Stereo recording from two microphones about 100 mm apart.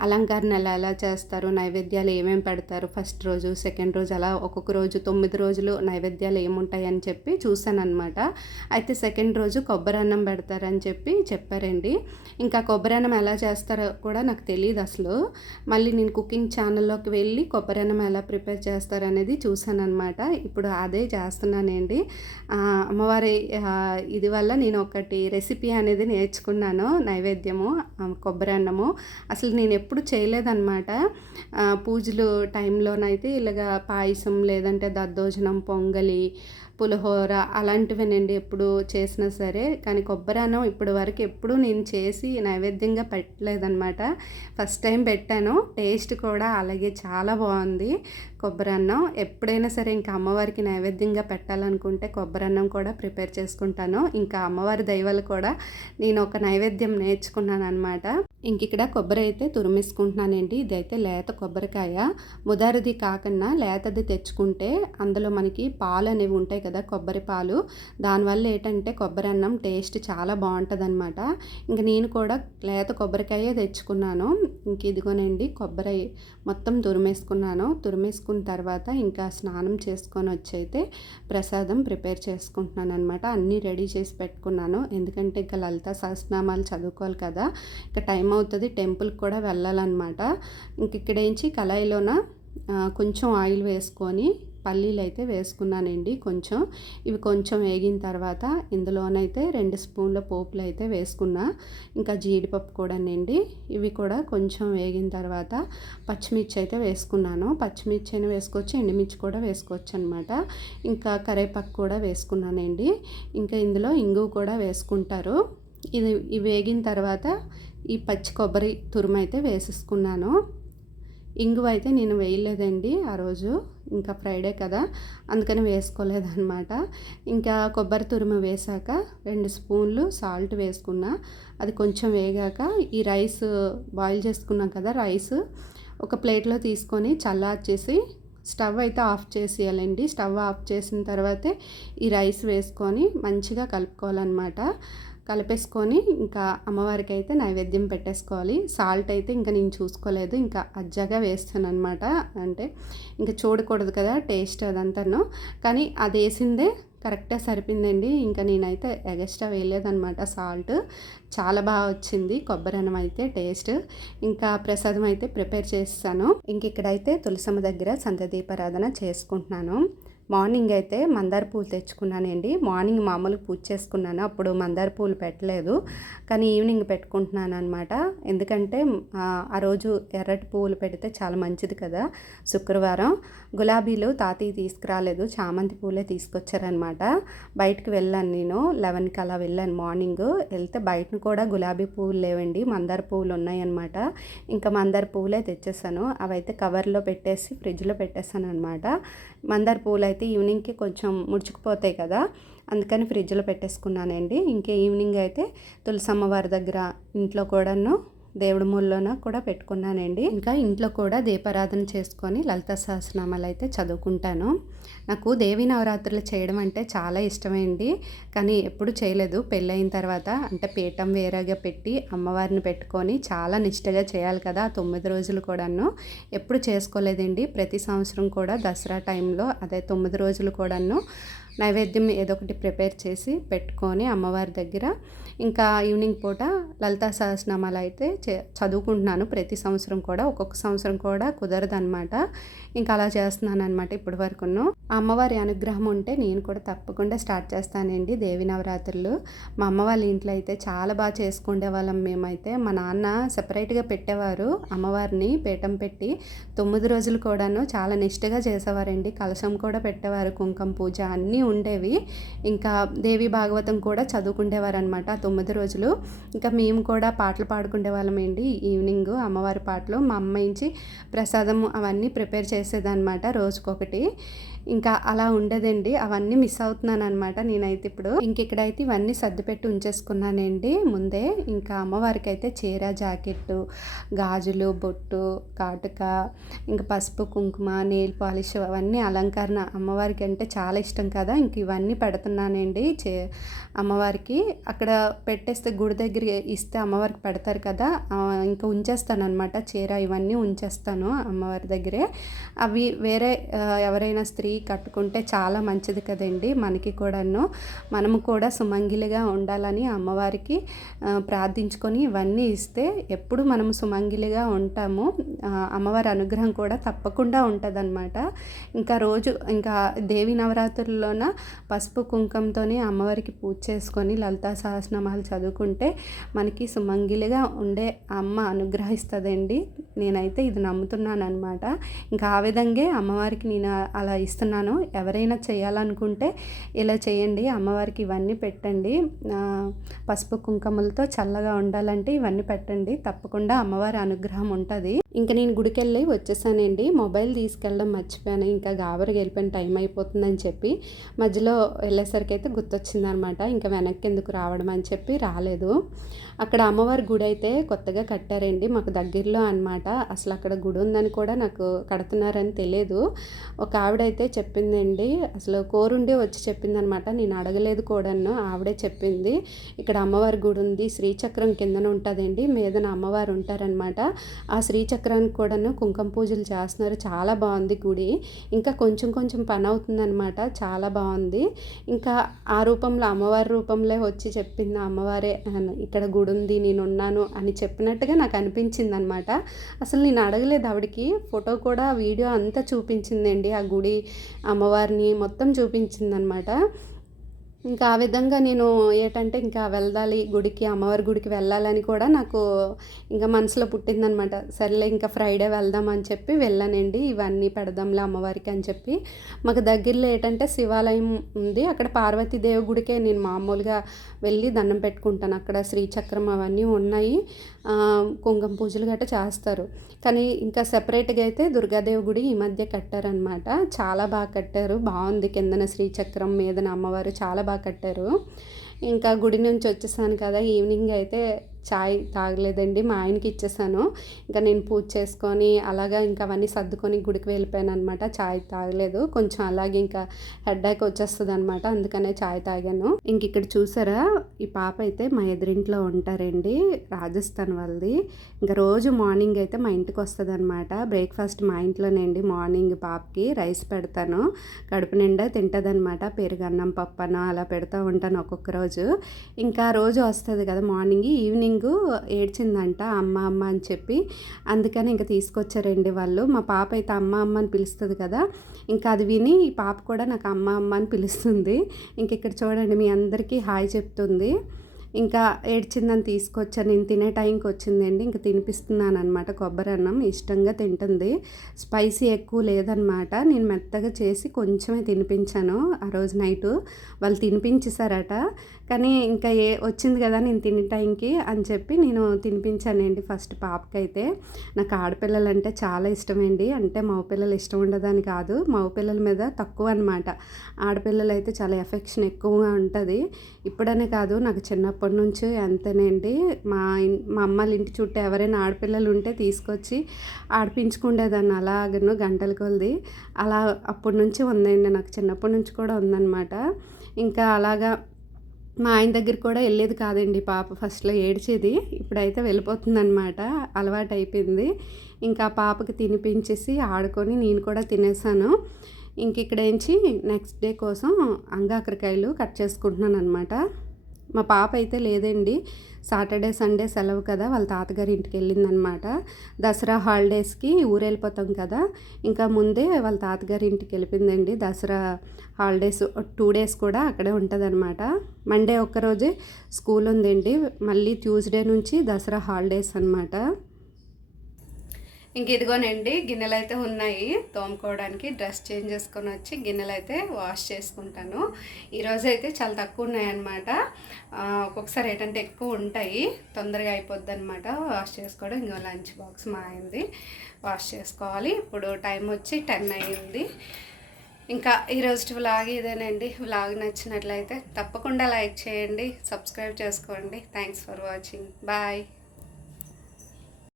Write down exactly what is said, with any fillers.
అలంకరణ ఎలా ఎలా చేస్తారు, నైవేద్యాలు ఏమేమి పెడతారు, ఫస్ట్ రోజు సెకండ్ రోజు అలా ఒక్కొక్క రోజు తొమ్మిది రోజులు నైవేద్యాలు ఏముంటాయి అని చెప్పి చూశాను అనమాట. అయితే సెకండ్ రోజు కొబ్బరి అన్నం పెడతారని చెప్పి చెప్పారండి. ఇంకా కొబ్బరి అన్నం ఎలా చేస్తారో కూడా నాకు తెలియదు అసలు. మళ్ళీ నేను కుకింగ్ ఛానల్లోకి వెళ్ళి కొబ్బరి అన్నం ఎలా ప్రిపేర్ చేస్తారనేది చూశాను అనమాట. ఇప్పుడు అదే చేస్తున్నానండి. అమ్మవారి ఇది వల్ల నేను ఒకటి రెసిపీ అనేది నేర్చుకున్నాను, నైవేద్యము కొబ్బరి అన్నము. అసలు నేను ఎప్పుడు చేయలేదన్నమాట. పూజలు టైంలోనైతే ఇలాగా పాయసం లేదంటే దద్దోజనం, పొంగలి, పులిహోర అలాంటివేనండి ఎప్పుడు చేసినా సరే. కానీ కొబ్బరి అన్నం ఇప్పటి వరకు ఎప్పుడు నేను చేసి నైవేద్యంగా పెట్టలేదన్నమాట. ఫస్ట్ టైం పెట్టాను. టేస్ట్ కూడా అలాగే చాలా బాగుంది కొబ్బరి అన్నం. ఎప్పుడైనా సరే ఇంకా అమ్మవారికి నైవేద్యంగా పెట్టాలనుకుంటే కొబ్బరి అన్నం కూడా ప్రిపేర్ చేసుకుంటాను. ఇంకా అమ్మవారి దయవల్ల కూడా నేను ఒక నైవేద్యం నేర్చుకున్నాను అనమాట. ఇంక ఇక్కడ కొబ్బరి అయితే తురిమేసుకుంటున్నానండి. ఇదైతే లేత కొబ్బరికాయ, ముదారిది కాకుండా లేతది తెచ్చుకుంటే అందులో మనకి పాలు అనేవి ఉంటాయి కదా, కొబ్బరి పాలు. దానివల్ల ఏంటంటే కొబ్బరి అన్నం టేస్ట్ చాలా బాగుంటుంది అనమాట. ఇంక నేను కూడా లేత కొబ్బరికాయ తెచ్చుకున్నాను. ఇంక ఇదిగోనండి కొబ్బరి మొత్తం తురిమేసుకున్నాను. తురిమేసుకున్న తర్వాత ఇంకా స్నానం చేసుకొని వచ్చి అయితే ప్రసాదం ప్రిపేర్ చేసుకుంటున్నాను అనమాట. అన్నీ రెడీ చేసి పెట్టుకున్నాను. ఎందుకంటే ఇంకా లలిత సహస్రనామాలు చదువుకోవాలి కదా, ఇంకా టైం అవుతుంది, టెంపుల్కి కూడా వెళ్ళాలన్నమాట. ఇంక ఇక్కడేంచి కళాయిలోన కొంచెం ఆయిల్ వేసుకొని పల్లీలు అయితే వేసుకున్నానండి. కొంచెం ఇవి కొంచెం వేగిన తర్వాత ఇందులోనైతే రెండు స్పూన్ల పోపులు అయితే వేసుకున్నా. ఇంకా జీడిపప్పు కూడానండి. ఇవి కూడా కొంచెం వేగిన తర్వాత పచ్చిమిర్చి అయితే వేసుకున్నాను. పచ్చిమిర్చి అయినా వేసుకోవచ్చు, ఎండుమిర్చి కూడా వేసుకోవచ్చు అనమాట. ఇంకా కరివేపాకు కూడా వేసుకున్నానండి. ఇంకా ఇందులో ఇంగువ కూడా వేసుకుంటారు. ఇది ఇవి వేగిన తర్వాత ఈ పచ్చి కొబ్బరి తురుము అయితే వేసేసుకున్నాను. ఇంగువ అయితే నేను వేయలేదండి ఆ రోజు, ఇంకా ఫ్రైడే కదా అందుకని వేసుకోలేదన్నమాట. ఇంకా కొబ్బరి తురుము వేసాక రెండు స్పూన్లు సాల్ట్ వేసుకున్నా. అది కొంచెం వేగాక ఈ రైస్ బాయిల్ చేసుకున్నాం కదా, రైస్ ఒక ప్లేట్లో తీసుకొని చల్లార్చేసి స్టవ్ అయితే ఆఫ్ చేసేయాలండి. స్టవ్ ఆఫ్ చేసిన తర్వాతే ఈ రైస్ వేసుకొని మంచిగా కలుపుకోవాలన్నమాట. కలిపేసుకొని ఇంకా అమ్మవారికి అయితే నైవేద్యం పెట్టేసుకోవాలి. సాల్ట్ అయితే ఇంకా నేను చూసుకోలేదు, ఇంకా అజ్జగా వేస్తాను అనమాట. అంటే ఇంకా చూడకూడదు కదా టేస్ట్ అదంతాను, కానీ అది వేసిందే కరెక్ట్గా సరిపోయిందండి. ఇంకా నేనైతే ఎగస్ట్రా వేయలేదన్నమాట సాల్ట్. చాలా బాగా వచ్చింది కొబ్బరి అన్నం అయితే టేస్ట్. ఇంకా ప్రసాదం అయితే ప్రిపేర్ చేస్తాను. ఇంక ఇక్కడైతే తులసమ్మ దగ్గర సంధ్య దీపారాధన చేసుకుంటున్నాను. మార్నింగ్ అయితే మందార పూలు తెచ్చుకున్నానండి. మార్నింగ్ మామూలుగా పూజ చేసుకున్నాను, అప్పుడు మందార పూలు పెట్టలేదు, కానీ ఈవినింగ్ పెట్టుకుంటున్నాను అనమాట. ఎందుకంటే ఆ రోజు ఎర్రటి పువ్వులు పెడితే చాలా మంచిది కదా శుక్రవారం. గులాబీలు తాతయ్య తీసుకురాలేదు, చామంతి పూలే తీసుకొచ్చారనమాట. బయటకు వెళ్ళాను నేను, లెవెన్కి అలా వెళ్ళాను మార్నింగ్. వెళ్తే బయటను కూడా గులాబీ పువ్వులు లేవండి, మందార పువ్వులు ఉన్నాయన్నమాట. ఇంకా మందార పువ్వులే తెచ్చేసాను. అవైతే కవర్లో పెట్టేసి ఫ్రిడ్జ్లో పెట్టేసాను అనమాట. మందార పువ్వులు అయితే ఈవినింగ్కి కొంచెం ముడుచుకుపోతాయి కదా, అందుకని ఫ్రిడ్జ్లో పెట్టేసుకున్నానండి. ఇంకా ఈవినింగ్ అయితే తులసమ్మవారి దగ్గర ఇంట్లో కూడాను దేవుడి మూలలోన కూడా పెట్టుకున్నానండి. ఇంకా ఇంట్లో కూడా దీపారాధన చేసుకొని లలిత సహస్రనామాలు అయితే చదువుకుంటాను. నాకు దేవీ నవరాత్రులు చేయడం అంటే చాలా ఇష్టమైంది, కానీ ఎప్పుడు చేయలేదు. పెళ్ళయిన తర్వాత అంటే పీఠం వేరేగా పెట్టి అమ్మవారిని పెట్టుకొని చాలా నిష్టగా చేయాలి కదా తొమ్మిది రోజులు కూడాను, ఎప్పుడు చేసుకోలేదండి. ప్రతి సంవత్సరం కూడా దసరా టైంలో అదే తొమ్మిది రోజులు కూడాను నైవేద్యం ఏదో ఒకటి ప్రిపేర్ చేసి పెట్టుకొని అమ్మవారి దగ్గర ఇంకా ఈవినింగ్ పూట లలితా సహస్రనామాలు అయితే చదువుకుంటున్నాను. ప్రతి సంవత్సరం కూడా, ఒక్కొక్క సంవత్సరం కూడా కుదరదు అనమాట. ఇంకా అలా చేస్తున్నాను అనమాట ఇప్పటి వరకును. అమ్మవారి అనుగ్రహం ఉంటే నేను కూడా తప్పకుండా స్టార్ట్ చేస్తానండి దేవి నవరాత్రులు. మా అమ్మ వాళ్ళ ఇంట్లో అయితే చాలా బాగా చేసుకునే వాళ్ళం మేమైతే. మా నాన్న సెపరేట్గా పెట్టేవారు అమ్మవారిని పీఠం పెట్టి, తొమ్మిది రోజులు కూడాను చాలా నిష్టగా చేసేవారండి. కలశం కూడా పెట్టేవారు, కుంకుమ పూజ అన్నీ ఉండేవి. ఇంకా దేవి భాగవతం కూడా చదువుకునేవారు అనమాట తొమ్మిది రోజులు. ఇంకా మేము కూడా పాటలు పాడుకునే వాళ్ళమేంటి ఈవినింగ్ అమ్మవారి పాటలు. మా అమ్మ నుంచి ప్రసాదం అవన్నీ ప్రిపేర్ చేసేదన్నమాట రోజుకొకటి. ఇంకా అలా ఉండదండి, అవన్నీ మిస్ అవుతున్నాను అనమాట నేనైతే ఇప్పుడు. ఇంక ఇక్కడైతే ఇవన్నీ సర్దిపెట్టి ఉంచేసుకున్నానండి ముందే. ఇంకా అమ్మవారికి అయితే చీర, జాకెట్టు, గాజులు, బొట్టు, కాటుక, ఇంకా పసుపు, కుంకుమ, నెయిల్ పాలిష్ అవన్నీ అలంకరణ అమ్మవారికి అంటే చాలా ఇష్టం కదా, ఇంక ఇవన్నీ పెడుతున్నానండి. చే అమ్మవారికి అక్కడ పెట్టేస్తే గుడి దగ్గర ఇస్తే అమ్మవారికి పెడతారు కదా, ఇంకా ఉంచేస్తాను అనమాట. చీర ఇవన్నీ ఉంచేస్తాను అమ్మవారి దగ్గరే. అవి వేరే ఎవరైనా స్త్రీ కట్టుకుంటే చాలా మంచిది కదండి మనకి కూడాను. మనము కూడా సుమంగిలిగా ఉండాలని అమ్మవారికి ప్రార్థించుకొని ఇవన్నీ ఇస్తే ఎప్పుడు మనం సుమంగిలిగా ఉంటాము. అమ్మవారి అనుగ్రహం కూడా తప్పకుండా ఉంటుంది అనమాట. ఇంకా రోజు ఇంకా దేవి నవరాత్రుల్లోన పసుపు కుంకంతోనే అమ్మవారికి పూజ చేసుకొని లలితా సహస్రనామాలు చదువుకుంటే మనకి సుమంగిలిగా ఉండే అమ్మ అనుగ్రహిస్తుందండి. నేనైతే ఇది నమ్ముతున్నాను అనమాట. ఇంకా ఆ విధంగా అమ్మవారికి నేను అలా ఇస్తున్నాను. ఎవరైనా చేయాలనుకుంటే ఇలా చేయండి, అమ్మవారికి ఇవన్నీ పెట్టండి. పసుపు కుంకుమలతో చల్లగా ఉండాలంటే ఇవన్నీ పెట్టండి, తప్పకుండా అమ్మవారి అనుగ్రహం ఉంటుంది. ఇంకా నేను గుడికి వెళ్ళి వచ్చేసానండి. మొబైల్ తీసుకెళ్ళడం మర్చిపోయాను, ఇంకా గాబరికి వెళ్ళిపోయిన టైం అయిపోతుందని చెప్పి మధ్యలో వెళ్ళేసరికి అయితే గుర్తొచ్చింది అనమాట. ఇంకా వెనక్కి ఎందుకు రావడం అని చెప్పి రాలేదు. అక్కడ అమ్మవారి గుడి అయితే కొత్తగా కట్టారండి మాకు దగ్గరలో అనమాట. అసలు అక్కడ గుడి ఉందని కూడా నాకు కడుతున్నారని తెలియదు. ఒక ఆవిడైతే చెప్పిందండి, అసలు కోరుండే వచ్చి చెప్పింది అనమాట. నేను అడగలేదు కూడాను, ఆవిడే చెప్పింది ఇక్కడ అమ్మవారి గుడి ఉంది, శ్రీచక్రం కిందన ఉంటుందండి, మీదన అమ్మవారు ఉంటారనమాట. ఆ శ్రీచక్రానికి కూడాను కుంకుమ పూజలు చేస్తున్నారు. చాలా బాగుంది గుడి. ఇంకా కొంచెం కొంచెం పని అవుతుందనమాట, చాలా బాగుంది. ఇంకా ఆ రూపంలో అమ్మవారి రూపంలో వచ్చి చెప్పింది అమ్మవారే ఇక్కడ గుడి ఉంది నేనున్నాను అని చెప్పినట్టుగా నాకు అనిపించింది అనమాట. అసలు నేను అడగలేదు ఆవిడకి, ఫోటో కూడా వీడియో అంతా చూపించిందండి. ఆ గుడి అమ్మవారిని మొత్తం చూపించింది అనమాట. ఇంకా ఆ విధంగా నేను ఏంటంటే ఇంకా వెళ్ళాలి గుడికి, అమ్మవారి గుడికి వెళ్ళాలని కూడా నాకు ఇంకా మనసులో పుట్టిందనమాట. సరేలే ఇంకా ఫ్రైడే వెళ్దాం అని చెప్పి వెళ్ళానండి. ఇవన్నీ పెడదాంలే అమ్మవారికి అని చెప్పి. మాకు దగ్గరలో ఏంటంటే శివాలయం ఉంది, అక్కడ పార్వతీదేవి గుడికే నేను మామూలుగా వెళ్ళి దండం పెట్టుకుంటాను. అక్కడ శ్రీచక్రం అవన్నీ ఉన్నాయి, కుంకుమ పూజలు గట్రా చేస్తారు. కానీ ఇంకా సెపరేట్గా అయితే దుర్గాదేవి గుడి ఈ మధ్య కట్టారనమాట. చాలా బాగా కట్టారు, బాగుంది. కిందన శ్రీచక్రం మీదన అమ్మవారు చాలా బాగా కట్టారు. ఇంకా గుడి నుంచి వచ్చేసాను కదా, ఈవినింగ్ అయితే చాయ్ తాగలేదండి, మా ఆయనకి ఇచ్చేసాను. ఇంకా నేను పూజ చేసుకొని అలాగా ఇంకా అవన్నీ సర్దుకొని గుడికి వెళ్ళిపోయాను అనమాట. చాయ్ తాగలేదు, కొంచెం అలాగే ఇంకా హెడ్ఏక్ వచ్చేస్తుంది అనమాట, అందుకనే చాయ్ తాగాను. ఇంక ఇక్కడ చూసారా, ఈ పాప అయితే మా ఎదురింట్లో ఉంటారండి, రాజస్థాన్ వాళ్ళది. ఇంకా రోజు మార్నింగ్ అయితే మా ఇంటికి వస్తుంది అనమాట. బ్రేక్ఫాస్ట్ మా ఇంట్లోనేండి. మార్నింగ్ పాపకి రైస్ పెడతాను, కడుపు నిండా తింటుంది అనమాట. పెరుగు అన్నం పప్పను అలా పెడతా ఉంటాను ఒక్కొక్క రోజు. ఇంకా రోజు వస్తుంది కదా మార్నింగ్. ఈవినింగ్ ఏడ్చిందంట అమ్మ అమ్మ అని చెప్పి, అందుకని ఇంకా తీసుకొచ్చారండి వాళ్ళు. మా పాప అయితే అమ్మ అమ్మ అని పిలుస్తుంది కదా, ఇంకా అది విని ఈ పాప కూడా నాకు అమ్మ అమ్మ అని పిలుస్తుంది. ఇంక ఇక్కడ చూడండి మీ అందరికీ హాయ్ చెప్తుంది. ఇంకా ఏడ్చిందని తీసుకొచ్చాను, నేను తినే టైంకి వచ్చిందండి. ఇంకా తినిపిస్తున్నాను అనమాట. కొబ్బరి అన్నం ఇష్టంగా తింటుంది, స్పైసీ ఎక్కువ లేదనమాట. నేను మెత్తగా చేసి కొంచెమే తినిపించాను ఆ రోజు నైటు. వాళ్ళు తినిపించేశారట, కానీ ఇంకా ఏ వచ్చింది కదా నేను తినే టైంకి అని చెప్పి నేను తినిపించానండి ఫస్ట్ పాపకి. అయితే నాకు ఆడపిల్లలు అంటే చాలా ఇష్టమండి. అంటే మగపిల్లలు ఇష్టం ఉండదని కాదు, మగపిల్లల మీద తక్కువ అనమాట. ఆడపిల్లలు అయితే చాలా ఎఫెక్షన్ ఎక్కువగా ఉంటుంది. ఇప్పుడనే కాదు, నాకు చిన్నప్పటి నుంచి అంతేనండి. మా మా అమ్మల ఇంటి చుట్టూ ఎవరైనా ఆడపిల్లలు ఉంటే తీసుకొచ్చి ఆడిపించుకుండేదాన్ని అలాగను గంటల కొలది. అలా అప్పటి నుంచి ఉందండి, నాకు చిన్నప్పటి నుంచి కూడా ఉందన్నమాట. ఇంకా అలాగా మా ఆయన దగ్గర కూడా వెళ్ళేది కాదండి పాప, ఫస్ట్లో ఏడ్చేది. ఇప్పుడైతే వెళ్ళిపోతుందన్నమాట, అలవాటు అయిపోయింది. ఇంకా పాపకి తినిపించేసి ఆడుకొని నేను కూడా తినేసాను. ఇంక ఇక్కడేంచి నెక్స్ట్ డే కోసం అంగాకరకాయలు కట్ చేసుకుంటున్నాను అనమాట. మా పాప అయితే లేదండి, సాటర్డే సండే సెలవు కదా, వాళ్ళ తాతగారి ఇంటికి వెళ్ళిందనమాట. దసరా హాలిడేస్కి ఊరు వెళ్ళిపోతాం కదా, ఇంకా ముందే వాళ్ళ తాతగారి ఇంటికి వెళ్ళిపోయిందండి. దసరా హాలిడేస్ టూ డేస్ కూడా అక్కడే ఉంటుంది అనమాట. మండే ఒక్కరోజే స్కూల్ ఉందండి, మళ్ళీ ట్యూస్డే నుంచి దసరా హాలిడేస్ అనమాట. ఇంక ఇదిగోనండి గిన్నెలు అయితే ఉన్నాయి తోముకోవడానికి. డ్రెస్ చేంజ్ చేసుకొని వచ్చి గిన్నెలు అయితే వాష్ చేసుకుంటాను. ఈరోజు అయితే చాలా తక్కువ ఉన్నాయన్నమాట. ఒక్కొక్కసారి ఏంటంటే ఎక్కువ ఉంటాయి, తొందరగా అయిపోద్ది అనమాట వాష్ చేసుకోవడం. ఇంకా లంచ్ బాక్స్ మా అయింది, వాష్ చేసుకోవాలి. ఇప్పుడు టైం వచ్చి టెన్ అయ్యింది. ఇంకా ఈరోజు వ్లాగ్ ఇదేనండి. వ్లాగ్ నచ్చినట్లయితే తప్పకుండా లైక్ చేయండి, సబ్స్క్రైబ్ చేసుకోండి. Thanks for watching, bye.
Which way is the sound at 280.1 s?
35° right (ahead or behind).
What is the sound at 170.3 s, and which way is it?
Speech, 25° right (ahead or behind).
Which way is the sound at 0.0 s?
45° right (ahead or behind).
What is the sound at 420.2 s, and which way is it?
A woman's voice, 40° right (ahead or behind).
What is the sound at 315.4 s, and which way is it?
A woman's voice, 30° right (ahead or behind).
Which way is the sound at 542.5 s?
35° right (ahead or behind).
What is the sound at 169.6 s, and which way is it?
A woman's voice, 15° right (ahead or behind).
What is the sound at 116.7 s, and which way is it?
A woman's voice, 45° right (ahead or behind).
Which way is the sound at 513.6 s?
35° right (ahead or behind).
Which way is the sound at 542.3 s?
25° right (ahead or behind).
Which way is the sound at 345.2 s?
45° right (ahead or behind).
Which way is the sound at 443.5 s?
35° right (ahead or behind).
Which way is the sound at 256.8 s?
35° right (ahead or behind).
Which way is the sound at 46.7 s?
35° right (ahead or behind).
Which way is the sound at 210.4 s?
45° right (ahead or behind).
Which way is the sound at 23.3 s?
40° right (ahead or behind).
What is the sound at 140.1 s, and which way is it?
A woman's voice, 45° right (ahead or behind).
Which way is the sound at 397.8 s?
40° right (ahead or behind).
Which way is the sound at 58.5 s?
55° right (ahead or behind).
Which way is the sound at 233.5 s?
35° right (ahead or behind).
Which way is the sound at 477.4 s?
30° right (ahead or behind).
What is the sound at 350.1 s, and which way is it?
A woman's voice, 45° right (ahead or behind).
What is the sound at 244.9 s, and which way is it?
A woman's voice, 45° right (ahead or behind).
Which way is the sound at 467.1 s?
40° right (ahead or behind).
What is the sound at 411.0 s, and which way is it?
A woman's voice, 25° right (ahead or behind).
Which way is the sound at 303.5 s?
30° right (ahead or behind).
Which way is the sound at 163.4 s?
45° right (ahead or behind).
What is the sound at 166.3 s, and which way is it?
A woman's voice, 35° right (ahead or behind).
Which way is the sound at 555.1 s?
15° left (ahead or behind).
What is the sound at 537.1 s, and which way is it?
A woman's voice, 40° right (ahead or behind).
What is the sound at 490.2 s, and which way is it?
Speech, 35° right (ahead or behind).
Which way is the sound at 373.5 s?
45° right (ahead or behind).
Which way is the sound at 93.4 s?
50° right (ahead or behind).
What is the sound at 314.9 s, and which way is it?
A woman's voice, 15° right (ahead or behind).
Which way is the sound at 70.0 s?
45° right (ahead or behind).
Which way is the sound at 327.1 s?
30° right (ahead or behind).